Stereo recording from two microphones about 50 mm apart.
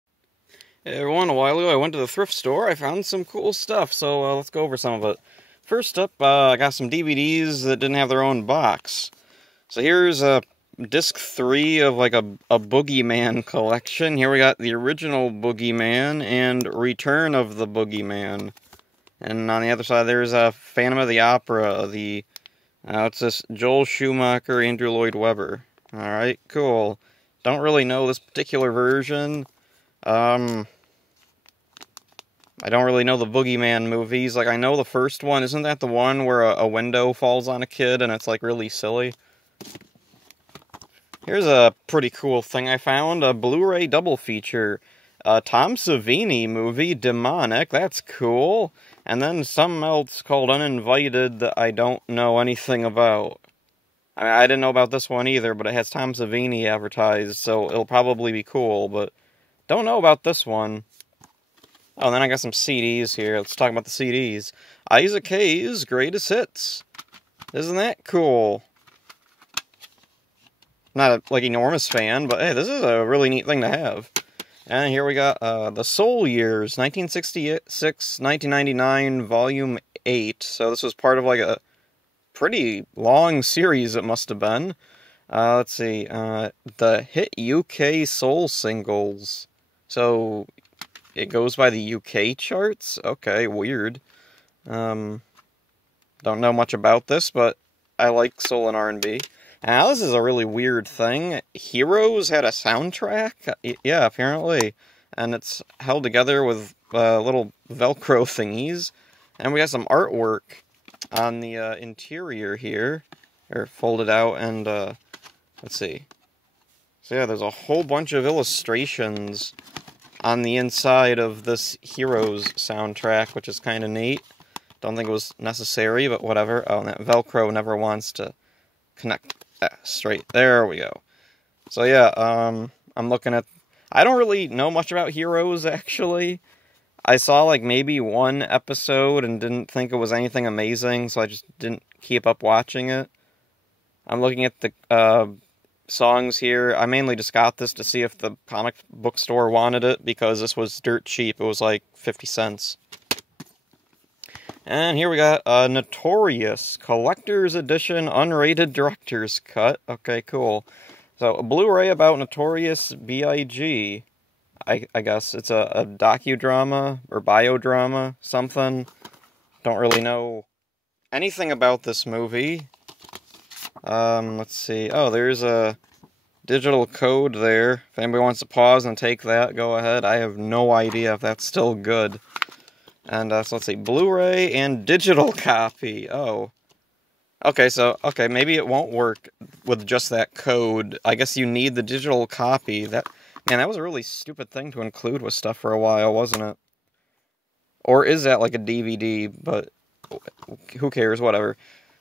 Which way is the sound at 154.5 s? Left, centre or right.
Centre.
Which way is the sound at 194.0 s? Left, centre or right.
Left.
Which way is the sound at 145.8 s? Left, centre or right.
Left.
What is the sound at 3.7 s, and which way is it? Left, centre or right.
Speech, right.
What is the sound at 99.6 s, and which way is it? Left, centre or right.
Speech, left.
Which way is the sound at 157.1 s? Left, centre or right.
Left.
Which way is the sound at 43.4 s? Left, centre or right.
Centre.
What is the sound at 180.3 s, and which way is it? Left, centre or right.
Speech, centre.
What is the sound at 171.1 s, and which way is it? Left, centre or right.
Speech, centre.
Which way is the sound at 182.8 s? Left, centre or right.
Centre.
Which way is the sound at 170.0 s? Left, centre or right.
Left.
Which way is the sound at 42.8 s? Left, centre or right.
Left.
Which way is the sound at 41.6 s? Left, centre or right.
Centre.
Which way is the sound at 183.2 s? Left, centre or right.
Centre.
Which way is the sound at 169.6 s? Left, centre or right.
Left.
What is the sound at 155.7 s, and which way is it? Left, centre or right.
Speech, left.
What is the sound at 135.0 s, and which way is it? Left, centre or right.
Speech, left.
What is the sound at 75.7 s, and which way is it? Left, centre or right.
Speech, left.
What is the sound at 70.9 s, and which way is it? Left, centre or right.
Speech, centre.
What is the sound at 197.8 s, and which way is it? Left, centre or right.
Speech, centre.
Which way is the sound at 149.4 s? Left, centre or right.
Centre.